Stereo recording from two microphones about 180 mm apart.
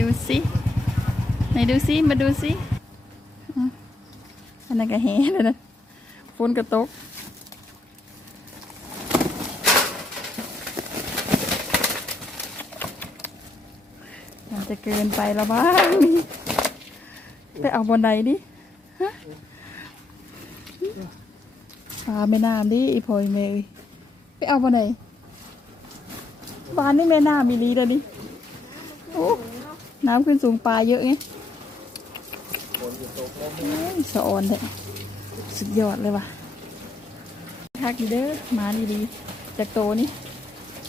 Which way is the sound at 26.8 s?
10° left (ahead or behind).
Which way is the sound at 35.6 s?
15° left (ahead or behind).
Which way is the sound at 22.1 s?
20° left (ahead or behind).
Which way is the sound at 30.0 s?
15° left (ahead or behind).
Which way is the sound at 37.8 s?
15° left (ahead or behind).